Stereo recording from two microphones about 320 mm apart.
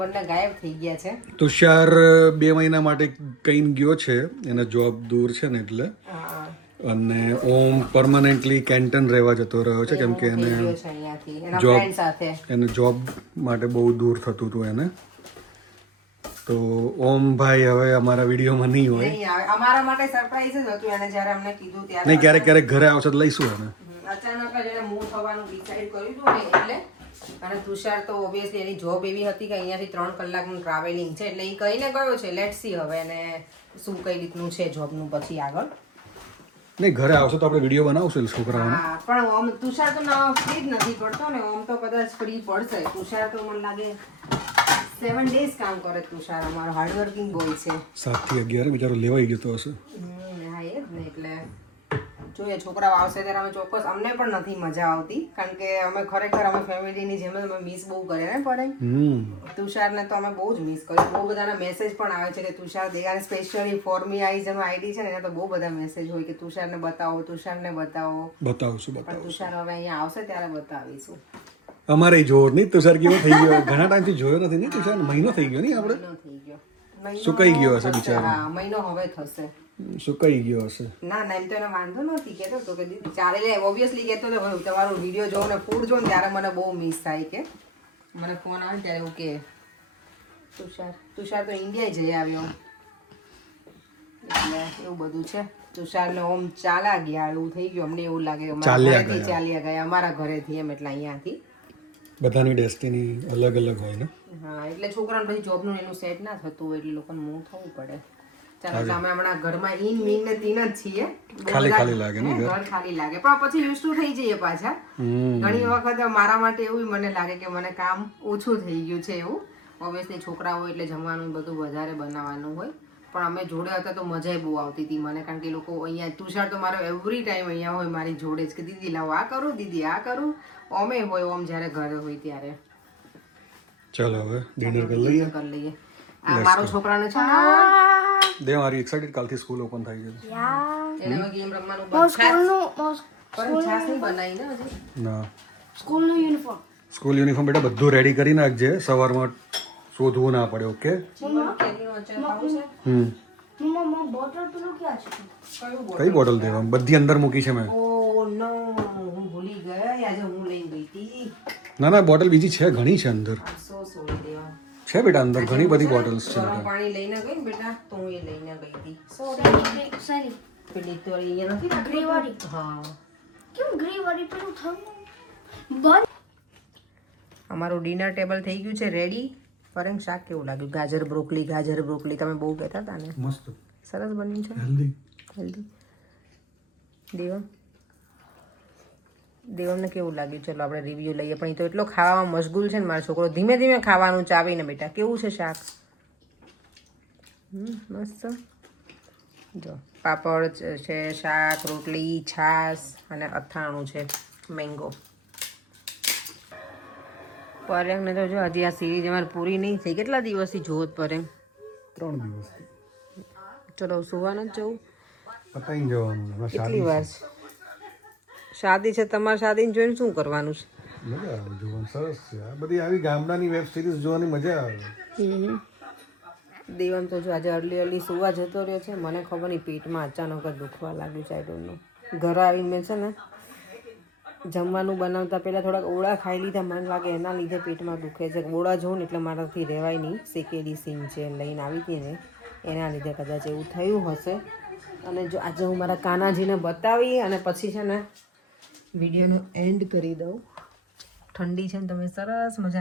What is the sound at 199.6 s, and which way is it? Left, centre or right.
Speech, centre.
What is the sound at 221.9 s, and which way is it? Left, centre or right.
Speech, centre.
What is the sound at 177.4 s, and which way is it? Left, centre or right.
Speech, centre.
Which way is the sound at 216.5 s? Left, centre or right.
Centre.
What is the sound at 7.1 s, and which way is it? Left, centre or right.
Speech, centre.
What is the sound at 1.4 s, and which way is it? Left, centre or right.
Speech, centre.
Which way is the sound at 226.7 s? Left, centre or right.
Centre.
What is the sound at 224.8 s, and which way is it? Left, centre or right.
Speech, right.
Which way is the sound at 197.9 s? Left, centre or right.
Centre.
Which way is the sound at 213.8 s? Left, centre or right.
Centre.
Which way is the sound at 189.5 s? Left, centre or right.
Centre.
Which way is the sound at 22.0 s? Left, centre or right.
Centre.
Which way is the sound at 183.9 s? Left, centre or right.
Centre.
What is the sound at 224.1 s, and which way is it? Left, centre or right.
Speech, centre.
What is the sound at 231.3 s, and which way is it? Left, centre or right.
Speech, centre.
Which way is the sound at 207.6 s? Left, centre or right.
Centre.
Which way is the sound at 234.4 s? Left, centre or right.
Centre.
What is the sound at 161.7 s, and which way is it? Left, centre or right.
Speech, centre.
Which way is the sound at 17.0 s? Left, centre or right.
Centre.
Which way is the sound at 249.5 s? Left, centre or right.
Right.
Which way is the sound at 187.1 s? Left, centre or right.
Centre.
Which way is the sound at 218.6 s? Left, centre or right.
Centre.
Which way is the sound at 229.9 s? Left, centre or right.
Centre.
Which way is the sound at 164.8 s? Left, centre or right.
Centre.